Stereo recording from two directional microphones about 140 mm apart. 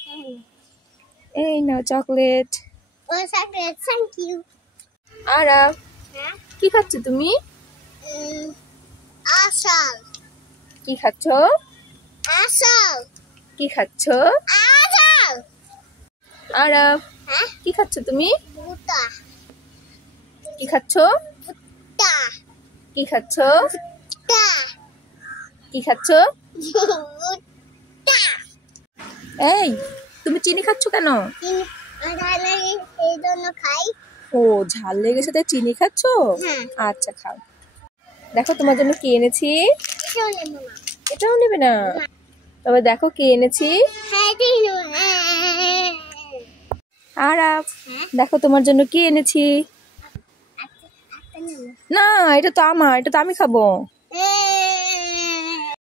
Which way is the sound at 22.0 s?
25° left (ahead or behind).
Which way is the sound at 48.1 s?
25° left (ahead or behind).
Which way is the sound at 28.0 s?
30° left (ahead or behind).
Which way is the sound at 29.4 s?
25° left (ahead or behind).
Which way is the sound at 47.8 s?
45° left (ahead or behind).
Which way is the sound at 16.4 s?
25° left (ahead or behind).